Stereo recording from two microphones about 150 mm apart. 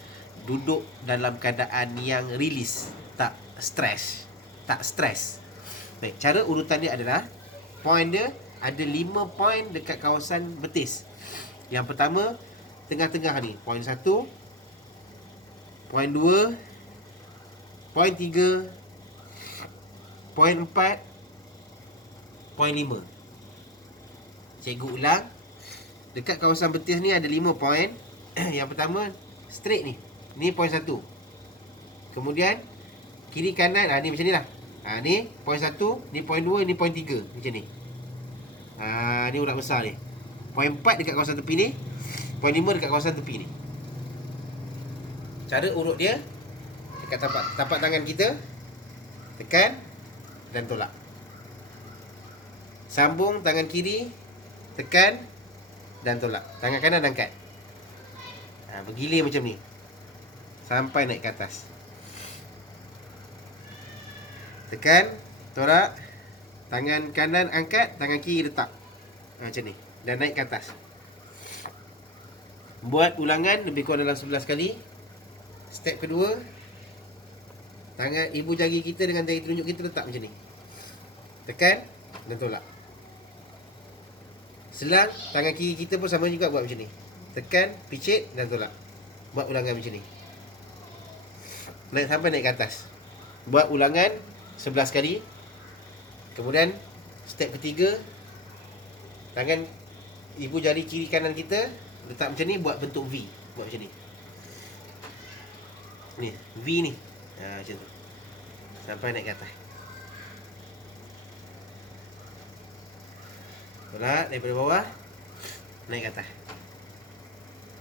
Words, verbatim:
duduk dalam keadaan yang rilis, tak stres, tak stres. Baik, cara urutan dia adalah, point dia ada lima point dekat kawasan betis. Yang pertama, tengah-tengah ni, point satu, point dua, point tiga, point empat, point lima. Cikgu ulang. Dekat kawasan betis ni ada lima point. Yang pertama, straight ni. Ni point satu. Kemudian kiri kanan, ha, ni macam ni lah. Ha, ni point satu, ni point dua, ni point tiga. Macam ni. Ha, ni urat besar ni. Point empat dekat kawasan tepi ni. Point lima dekat kawasan tepi ni. Cara urut dia, dekat tapak, tapak tangan kita, tekan dan tolak. Sambung tangan kiri, tekan dan tolak. Tangan kanan angkat. Ha, bergilir macam ni sampai naik ke atas. Tekan, tolak. Tangan kanan angkat, tangan kiri letak. Ha, macam ni. Dan naik ke atas. Buat ulangan lebih kurang dalam sebelas kali. Step kedua, tangan ibu jari kita dengan jari telunjuk kita letak macam ni. Tekan dan tolak. Selang, tangan kiri kita pun sama juga buat macam ni. Tekan, picit dan tolak. Buat ulangan macam ni. Naik sampai naik ke atas. Buat ulangan sebelas kali. Kemudian step ketiga, tangan ibu jari kiri kanan kita letak macam ni, buat bentuk V. Buat macam ni. Ni, V ni. Ha, macam tu. Sampai naik ke atas. Tolak daripada bawah, naik ke atas.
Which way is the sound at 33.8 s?
65° left (ahead or behind).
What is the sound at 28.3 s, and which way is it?
A man's voice, 75° left (ahead or behind).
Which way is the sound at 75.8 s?
90° left.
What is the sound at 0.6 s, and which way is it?
Speech, 65° left (ahead or behind).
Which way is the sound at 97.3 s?
85° left.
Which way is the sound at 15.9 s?
70° left (ahead or behind).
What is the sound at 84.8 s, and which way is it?
A man's voice, 75° left (ahead or behind).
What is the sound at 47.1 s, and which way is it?
Speech, 85° left.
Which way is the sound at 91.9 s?
65° left (ahead or behind).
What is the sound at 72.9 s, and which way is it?
A man's voice, 55° left (ahead or behind).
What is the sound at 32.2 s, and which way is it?
A man's voice, 55° left (ahead or behind).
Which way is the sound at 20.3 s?
65° left (ahead or behind).